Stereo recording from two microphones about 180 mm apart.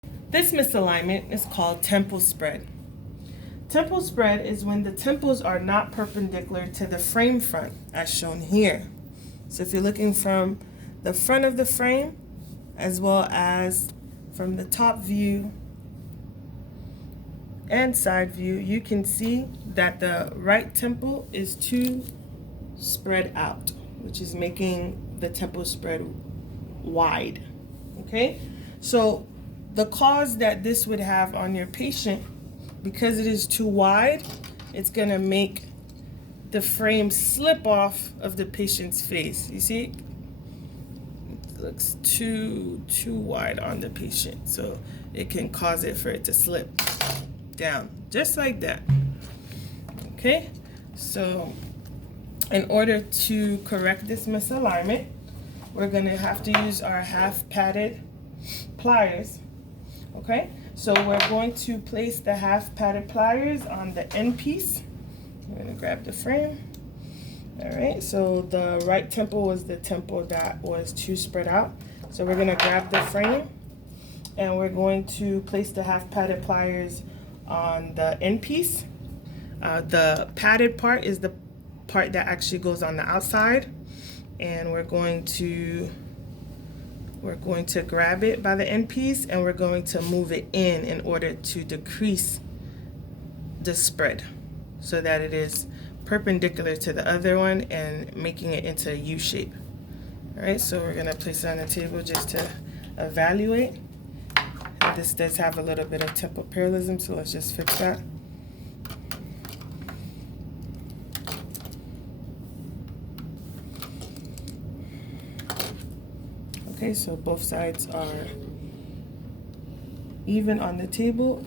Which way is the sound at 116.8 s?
50° left (ahead or behind).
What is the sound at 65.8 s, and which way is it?
A woman's voice, 60° left (ahead or behind).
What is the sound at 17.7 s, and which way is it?
A woman's voice, 60° left (ahead or behind).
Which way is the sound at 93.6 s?
60° left (ahead or behind).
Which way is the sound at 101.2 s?
60° left (ahead or behind).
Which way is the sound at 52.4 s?
55° left (ahead or behind).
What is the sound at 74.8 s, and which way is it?
Speech, 45° left (ahead or behind).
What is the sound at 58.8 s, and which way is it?
Speech, 60° left (ahead or behind).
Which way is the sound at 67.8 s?
50° left (ahead or behind).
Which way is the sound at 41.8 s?
60° left (ahead or behind).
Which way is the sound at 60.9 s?
65° left (ahead or behind).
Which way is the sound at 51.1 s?
60° left (ahead or behind).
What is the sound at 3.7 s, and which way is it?
A woman's voice, 65° left (ahead or behind).